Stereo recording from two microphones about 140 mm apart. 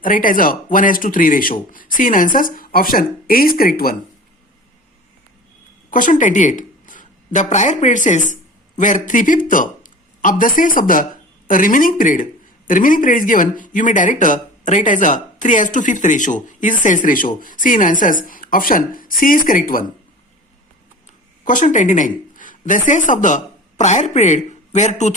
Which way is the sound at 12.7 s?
75° left (ahead or behind).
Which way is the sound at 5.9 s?
70° left (ahead or behind).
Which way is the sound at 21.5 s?
65° left (ahead or behind).